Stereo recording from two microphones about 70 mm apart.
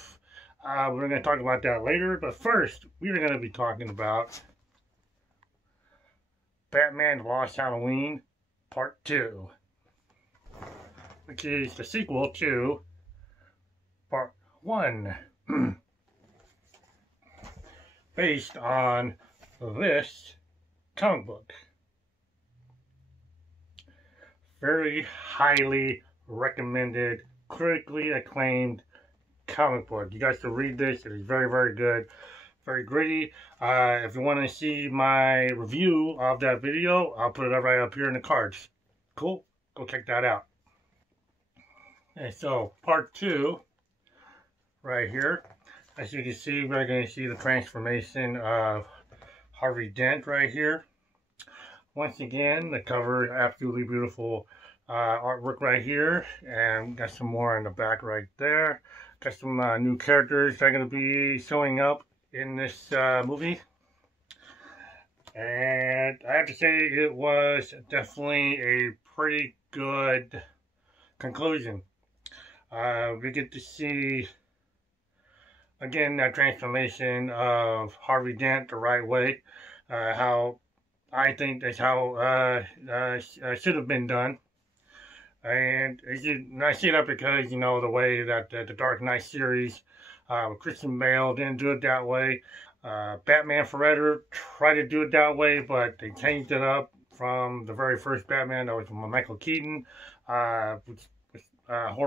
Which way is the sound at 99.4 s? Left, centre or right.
Right.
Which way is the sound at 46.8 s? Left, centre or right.
Centre.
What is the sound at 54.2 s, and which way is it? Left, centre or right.
Speech, centre.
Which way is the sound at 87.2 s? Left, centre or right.
Right.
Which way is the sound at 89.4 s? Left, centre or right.
Right.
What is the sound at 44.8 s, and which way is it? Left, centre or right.
Speech, centre.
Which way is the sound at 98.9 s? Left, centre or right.
Centre.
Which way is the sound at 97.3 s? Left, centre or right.
Right.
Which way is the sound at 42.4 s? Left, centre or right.
Centre.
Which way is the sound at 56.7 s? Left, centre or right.
Centre.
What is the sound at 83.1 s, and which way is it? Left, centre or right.
Speech, centre.